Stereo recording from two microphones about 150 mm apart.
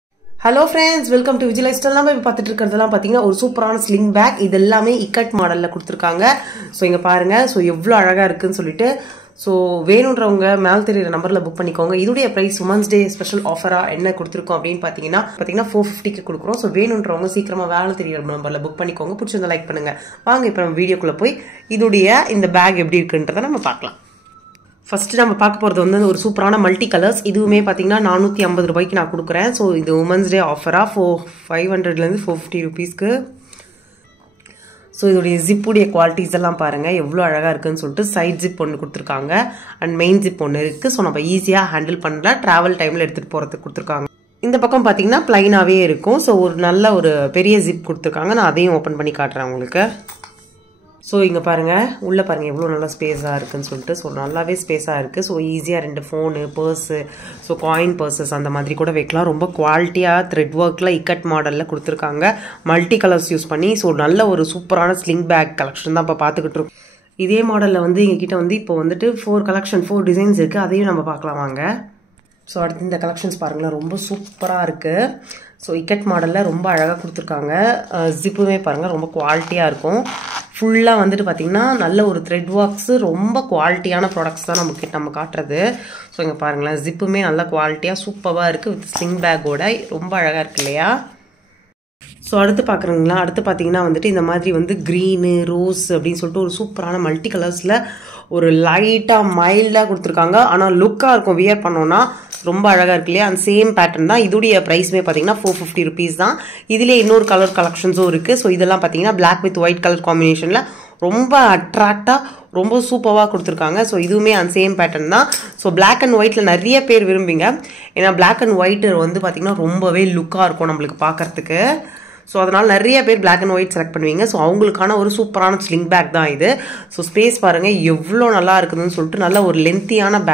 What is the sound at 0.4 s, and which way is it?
Speech, 25° right (ahead or behind).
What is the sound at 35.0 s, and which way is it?
Speech, 15° right (ahead or behind).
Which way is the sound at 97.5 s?
Centre (ahead or behind).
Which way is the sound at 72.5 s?
25° right (ahead or behind).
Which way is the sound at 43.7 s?
15° right (ahead or behind).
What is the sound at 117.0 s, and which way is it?
Speech, 5° right (ahead or behind).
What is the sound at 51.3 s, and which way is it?
Speech, 20° right (ahead or behind).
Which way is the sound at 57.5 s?
5° right (ahead or behind).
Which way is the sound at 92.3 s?
10° right (ahead or behind).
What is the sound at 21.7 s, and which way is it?
Speech, 20° right (ahead or behind).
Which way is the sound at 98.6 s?
15° right (ahead or behind).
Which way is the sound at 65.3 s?
10° right (ahead or behind).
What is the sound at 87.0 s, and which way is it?
A woman's voice, centre (ahead or behind).